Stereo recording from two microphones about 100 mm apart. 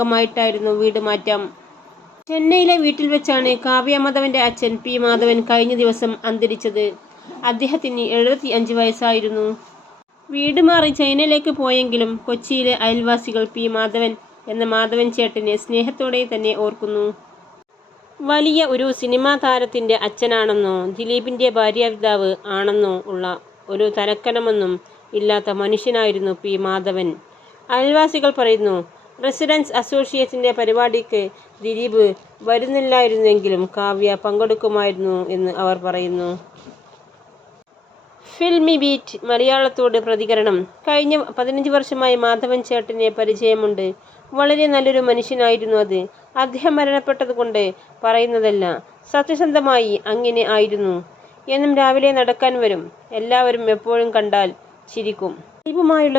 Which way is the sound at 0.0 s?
30° left (ahead or behind).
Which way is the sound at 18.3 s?
15° left (ahead or behind).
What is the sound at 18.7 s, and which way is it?
A woman's voice, 15° left (ahead or behind).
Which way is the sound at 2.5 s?
30° left (ahead or behind).